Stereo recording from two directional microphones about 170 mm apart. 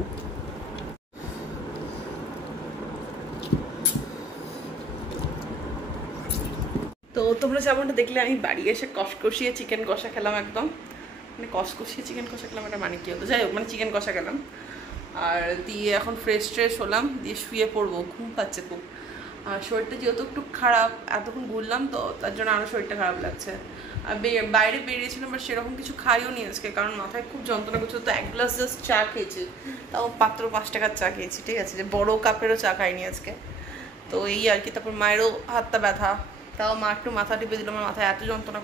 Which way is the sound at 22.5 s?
5° right (ahead or behind).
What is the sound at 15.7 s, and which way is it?
Speech, centre (ahead or behind).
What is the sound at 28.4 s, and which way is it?
A woman's voice, 15° left (ahead or behind).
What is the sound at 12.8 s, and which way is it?
Speech, centre (ahead or behind).